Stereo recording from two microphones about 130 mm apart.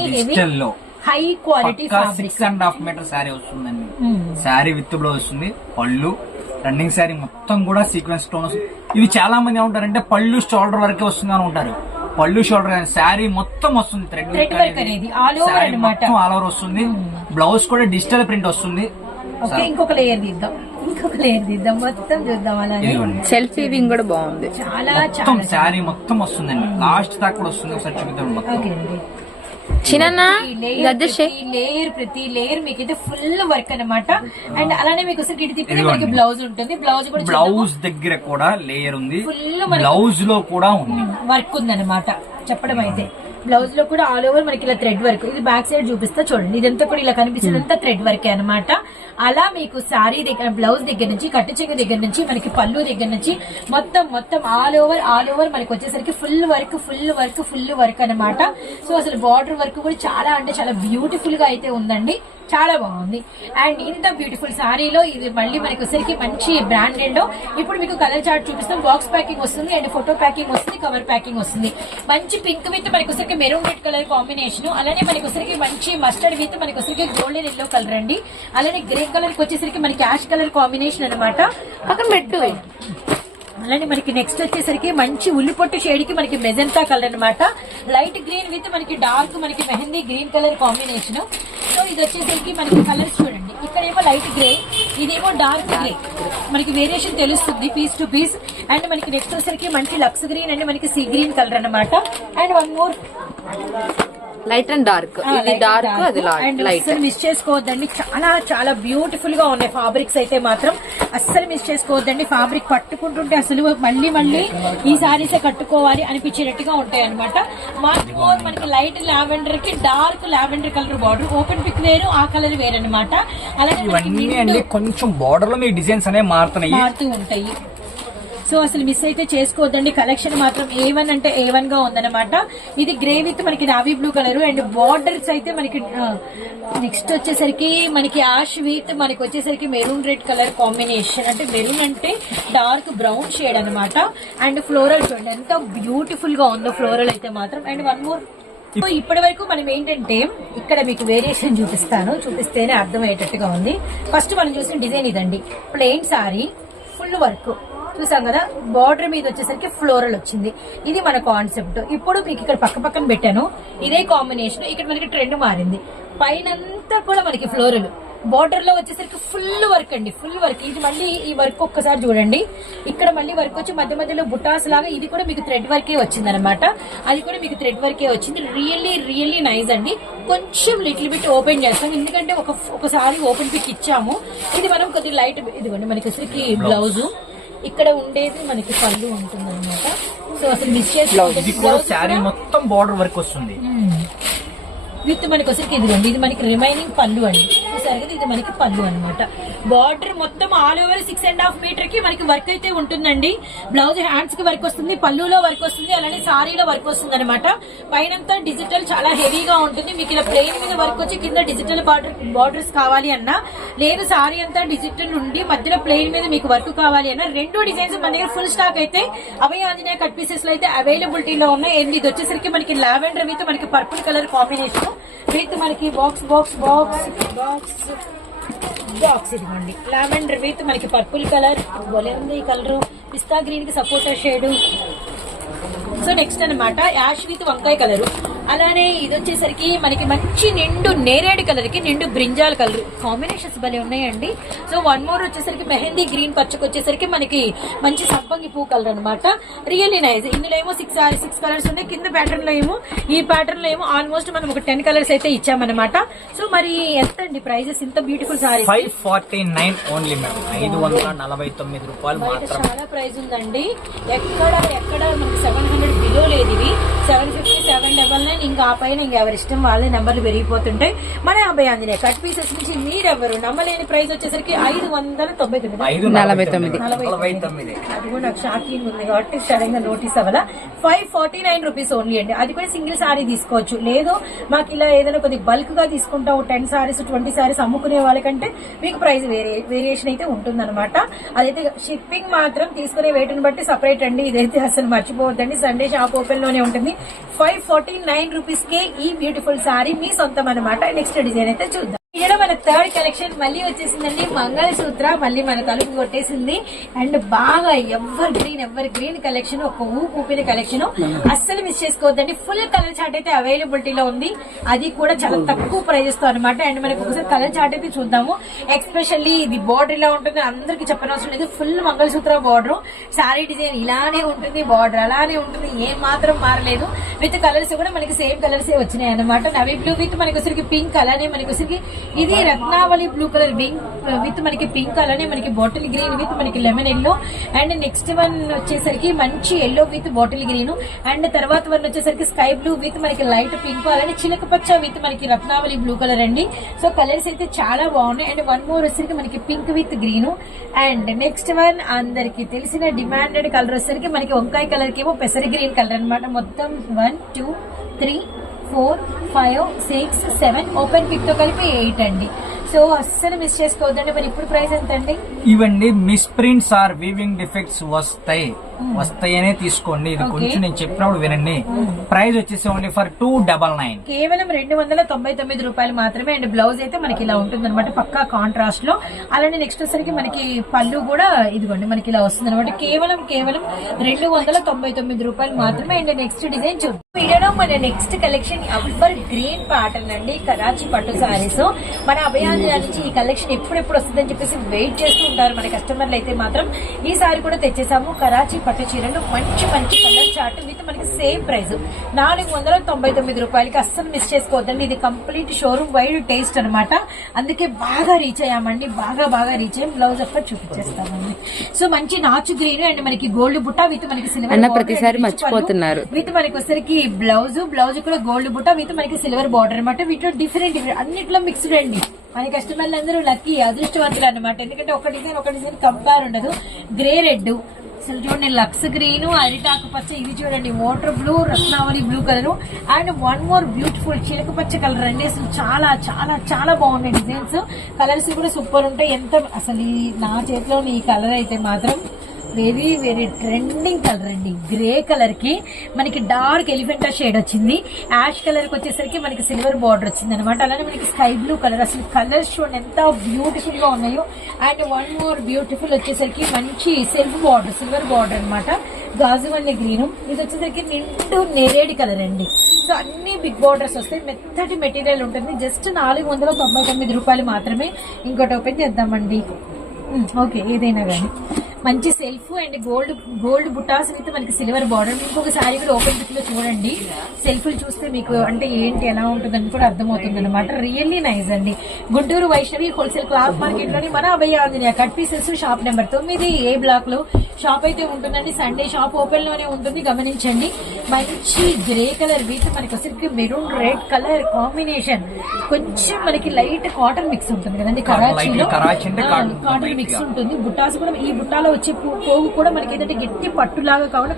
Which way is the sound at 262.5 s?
35° right (ahead or behind).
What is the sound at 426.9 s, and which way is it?
A woman's voice, 30° right (ahead or behind).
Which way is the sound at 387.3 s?
15° right (ahead or behind).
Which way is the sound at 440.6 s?
30° right (ahead or behind).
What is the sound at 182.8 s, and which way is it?
Speech, 45° right (ahead or behind).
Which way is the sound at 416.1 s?
15° right (ahead or behind).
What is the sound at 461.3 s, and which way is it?
A woman's voice, 25° right (ahead or behind).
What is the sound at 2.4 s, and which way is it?
Speech, 10° left (ahead or behind).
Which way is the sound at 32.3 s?
20° right (ahead or behind).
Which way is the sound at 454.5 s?
35° right (ahead or behind).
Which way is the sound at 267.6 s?
50° right (ahead or behind).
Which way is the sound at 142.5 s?
40° right (ahead or behind).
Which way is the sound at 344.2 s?
35° right (ahead or behind).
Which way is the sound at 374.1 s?
25° right (ahead or behind).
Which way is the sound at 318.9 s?
25° right (ahead or behind).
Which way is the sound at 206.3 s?
40° right (ahead or behind).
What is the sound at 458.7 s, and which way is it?
A woman's voice, 20° right (ahead or behind).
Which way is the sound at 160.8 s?
25° right (ahead or behind).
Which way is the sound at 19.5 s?
20° right (ahead or behind).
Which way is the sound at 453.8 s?
25° right (ahead or behind).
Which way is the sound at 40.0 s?
15° right (ahead or behind).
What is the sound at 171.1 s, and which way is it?
A woman's voice, 30° right (ahead or behind).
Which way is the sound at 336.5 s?
25° right (ahead or behind).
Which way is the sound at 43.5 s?
25° right (ahead or behind).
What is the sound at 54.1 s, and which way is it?
A woman's voice, 20° right (ahead or behind).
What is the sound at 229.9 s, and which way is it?
A woman's voice, 65° right (ahead or behind).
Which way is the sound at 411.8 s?
35° right (ahead or behind).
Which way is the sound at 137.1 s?
25° right (ahead or behind).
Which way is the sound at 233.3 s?
55° right (ahead or behind).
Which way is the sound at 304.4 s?
15° right (ahead or behind).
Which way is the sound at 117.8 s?
45° right (ahead or behind).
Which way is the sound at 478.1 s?
15° right (ahead or behind).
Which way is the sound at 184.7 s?
35° right (ahead or behind).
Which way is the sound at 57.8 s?
25° right (ahead or behind).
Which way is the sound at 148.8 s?
25° right (ahead or behind).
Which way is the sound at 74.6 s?
45° right (ahead or behind).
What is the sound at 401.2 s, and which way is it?
A woman's voice, 15° right (ahead or behind).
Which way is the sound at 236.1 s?
35° right (ahead or behind).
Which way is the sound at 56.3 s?
25° right (ahead or behind).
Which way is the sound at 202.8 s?
50° right (ahead or behind).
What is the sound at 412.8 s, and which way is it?
A woman's voice, 30° right (ahead or behind).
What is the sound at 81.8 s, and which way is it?
A woman's voice, 15° left (ahead or behind).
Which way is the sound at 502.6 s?
25° right (ahead or behind).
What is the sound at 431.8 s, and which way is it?
A woman's voice, 20° right (ahead or behind).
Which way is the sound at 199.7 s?
55° right (ahead or behind).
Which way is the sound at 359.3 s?
25° right (ahead or behind).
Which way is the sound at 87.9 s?
35° right (ahead or behind).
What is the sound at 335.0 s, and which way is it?
A woman's voice, 20° right (ahead or behind).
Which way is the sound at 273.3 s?
35° right (ahead or behind).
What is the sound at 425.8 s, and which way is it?
A woman's voice, 40° right (ahead or behind).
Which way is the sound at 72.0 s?
35° right (ahead or behind).